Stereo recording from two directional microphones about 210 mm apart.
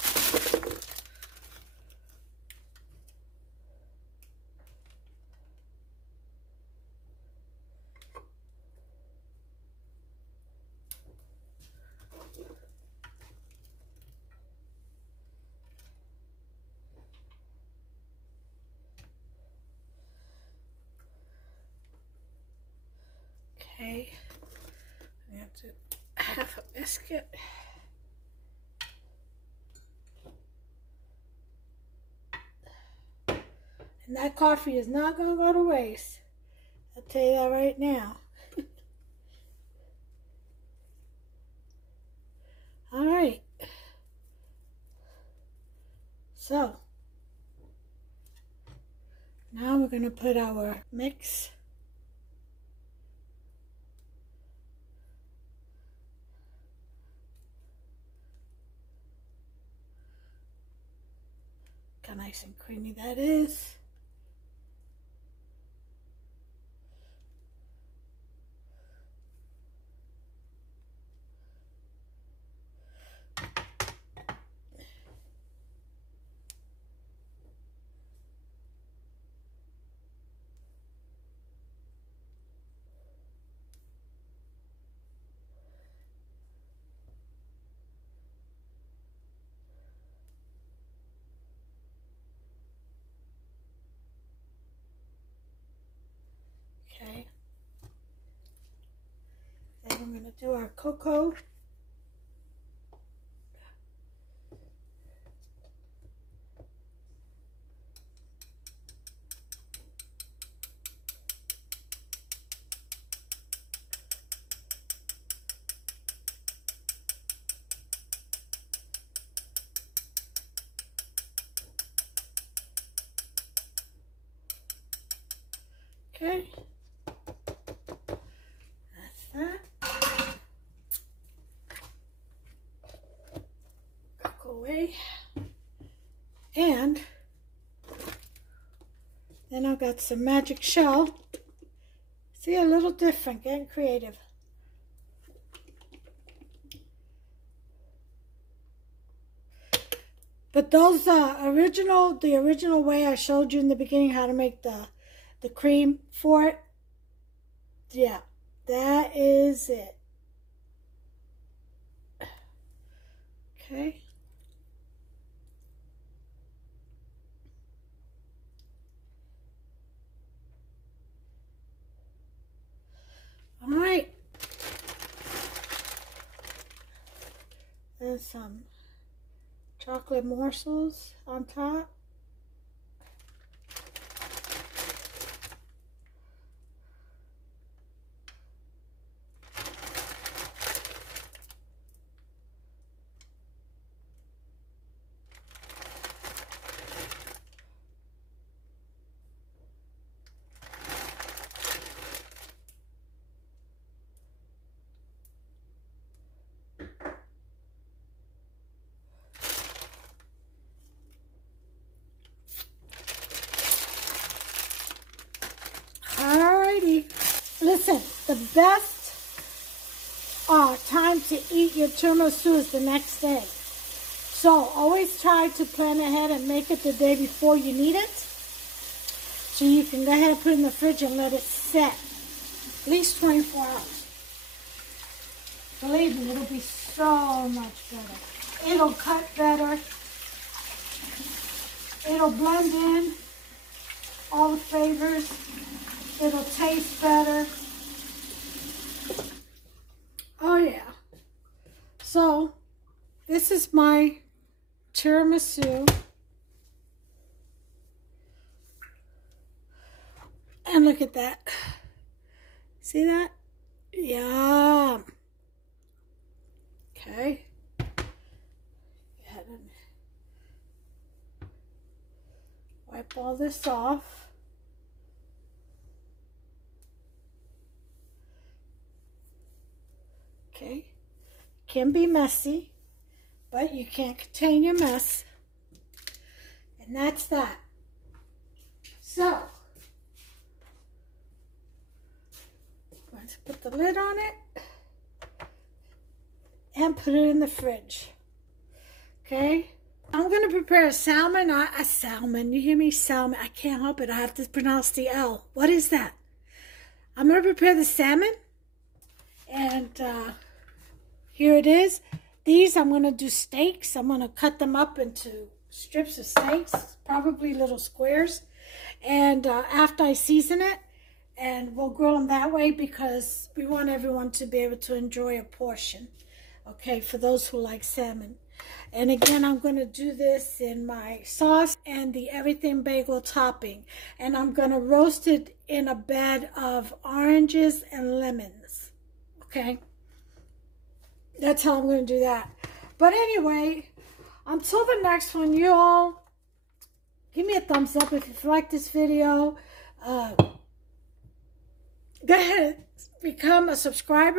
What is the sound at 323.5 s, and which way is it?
Speech, 45° right (ahead or behind).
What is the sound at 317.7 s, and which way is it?
Speech, 50° right (ahead or behind).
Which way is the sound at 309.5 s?
30° right (ahead or behind).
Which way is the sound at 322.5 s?
30° right (ahead or behind).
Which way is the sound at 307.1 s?
50° right (ahead or behind).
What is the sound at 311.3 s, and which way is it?
A woman's voice, 40° right (ahead or behind).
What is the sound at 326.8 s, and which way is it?
Speech, 55° right (ahead or behind).